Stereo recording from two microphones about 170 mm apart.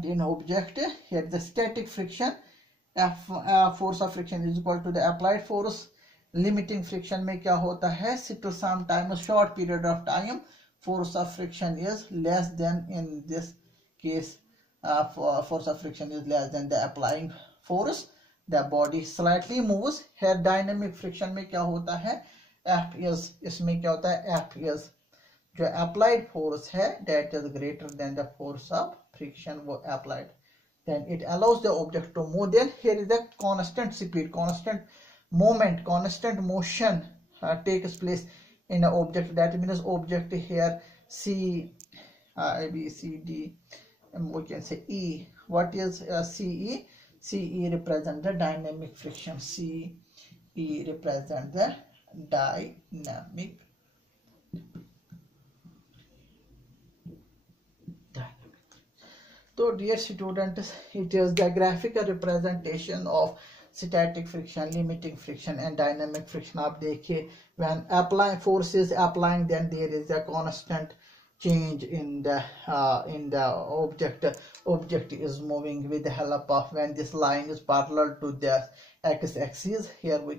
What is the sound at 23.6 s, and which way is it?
Speech, 20° right (ahead or behind).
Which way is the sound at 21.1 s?
25° right (ahead or behind).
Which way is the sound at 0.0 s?
30° right (ahead or behind).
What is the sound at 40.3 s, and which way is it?
Speech, 15° right (ahead or behind).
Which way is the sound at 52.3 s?
30° right (ahead or behind).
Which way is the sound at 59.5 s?
25° right (ahead or behind).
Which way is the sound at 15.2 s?
25° right (ahead or behind).